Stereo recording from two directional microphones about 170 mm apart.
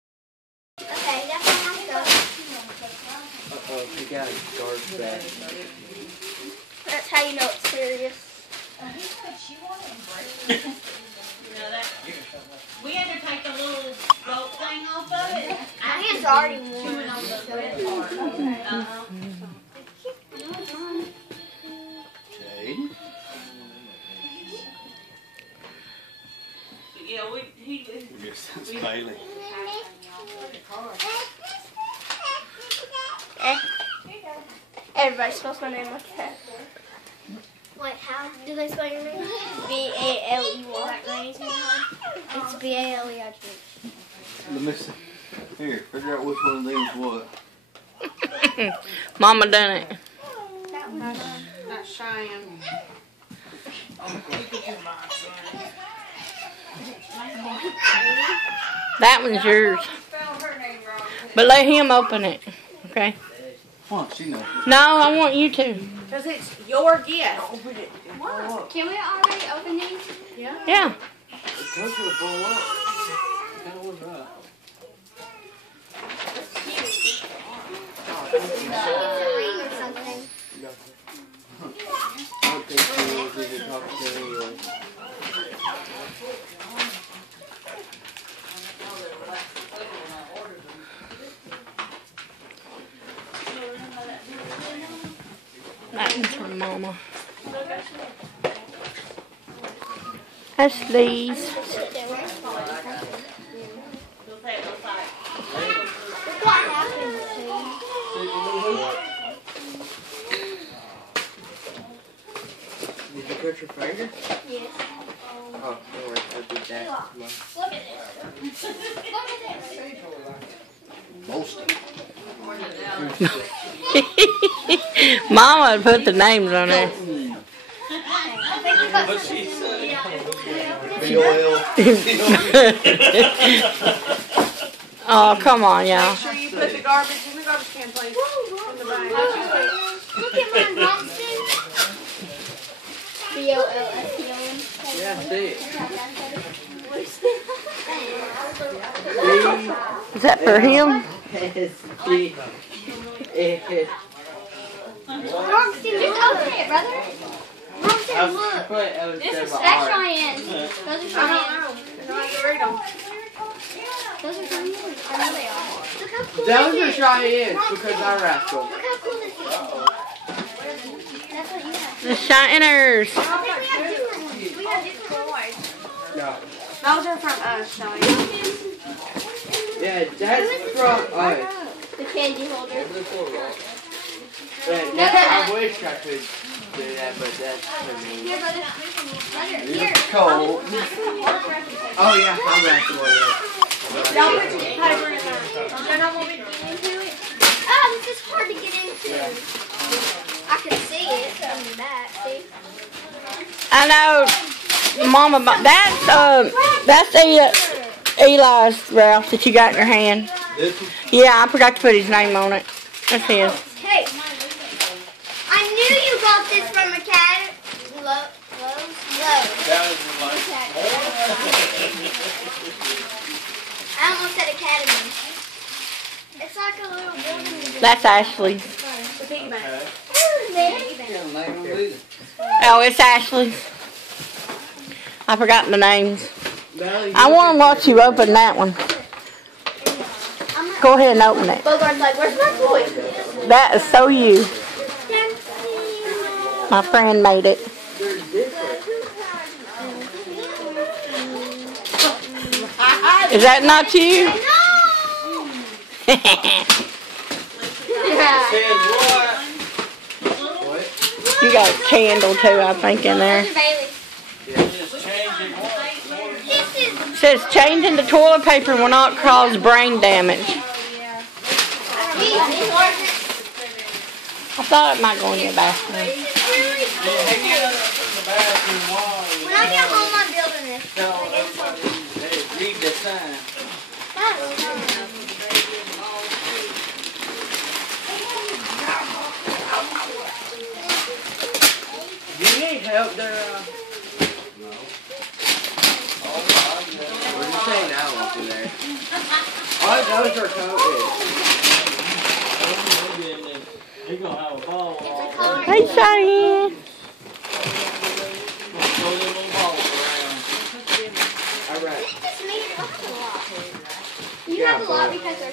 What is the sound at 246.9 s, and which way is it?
A woman's voice, 20° left (ahead or behind).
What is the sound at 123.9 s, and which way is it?
Speech, 5° right (ahead or behind).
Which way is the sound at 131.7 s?
5° left (ahead or behind).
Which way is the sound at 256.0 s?
Centre (ahead or behind).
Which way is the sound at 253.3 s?
Centre (ahead or behind).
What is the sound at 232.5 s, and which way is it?
Speech, 5° left (ahead or behind).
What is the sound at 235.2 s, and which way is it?
A woman's voice, 5° left (ahead or behind).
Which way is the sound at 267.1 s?
Centre (ahead or behind).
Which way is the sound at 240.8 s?
15° left (ahead or behind).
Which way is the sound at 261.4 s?
Centre (ahead or behind).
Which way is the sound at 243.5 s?
15° left (ahead or behind).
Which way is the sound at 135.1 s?
5° right (ahead or behind).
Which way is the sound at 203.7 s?
5° left (ahead or behind).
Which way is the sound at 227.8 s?
5° left (ahead or behind).